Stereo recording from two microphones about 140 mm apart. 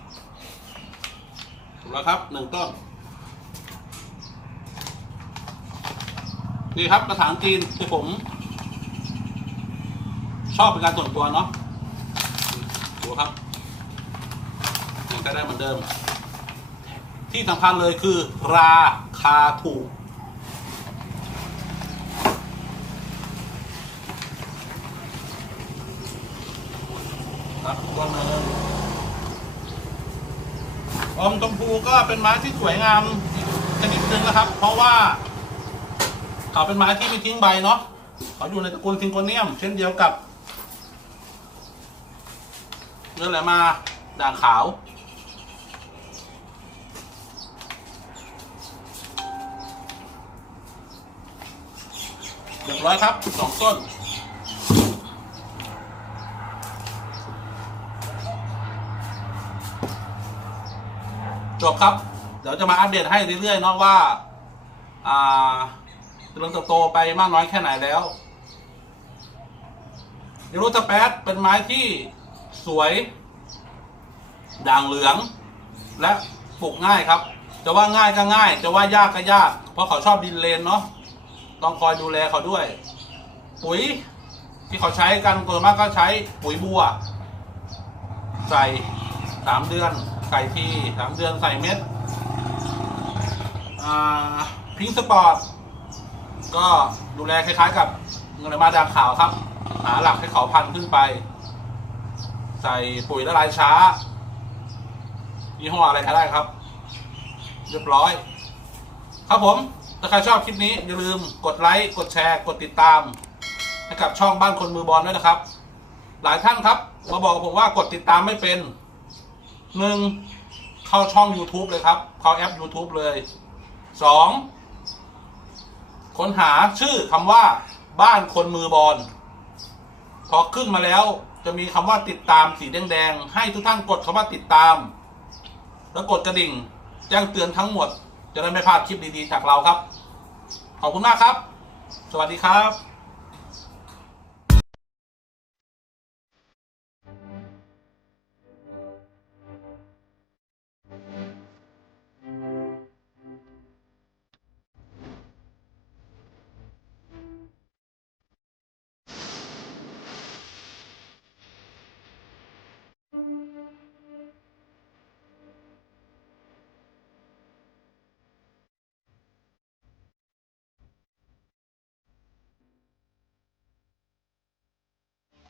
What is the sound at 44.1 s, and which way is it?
A man's voice, 5° left (ahead or behind).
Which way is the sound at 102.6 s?
30° left (ahead or behind).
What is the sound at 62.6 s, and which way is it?
A man's voice, 5° left (ahead or behind).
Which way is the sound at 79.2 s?
30° left (ahead or behind).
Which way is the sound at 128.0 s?
5° left (ahead or behind).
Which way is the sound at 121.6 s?
30° left (ahead or behind).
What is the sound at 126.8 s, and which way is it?
A man's voice, 30° left (ahead or behind).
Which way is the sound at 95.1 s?
10° left (ahead or behind).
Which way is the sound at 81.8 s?
30° left (ahead or behind).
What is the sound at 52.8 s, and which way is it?
Speech, 25° left (ahead or behind).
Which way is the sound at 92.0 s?
15° left (ahead or behind).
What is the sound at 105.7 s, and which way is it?
A man's voice, 30° left (ahead or behind).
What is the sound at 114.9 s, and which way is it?
A man's voice, 25° left (ahead or behind).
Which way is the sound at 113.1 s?
Centre (ahead or behind).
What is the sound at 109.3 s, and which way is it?
Speech, 30° left (ahead or behind).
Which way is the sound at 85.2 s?
5° left (ahead or behind).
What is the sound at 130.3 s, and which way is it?
A man's voice, 30° left (ahead or behind).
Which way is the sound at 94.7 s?
30° left (ahead or behind).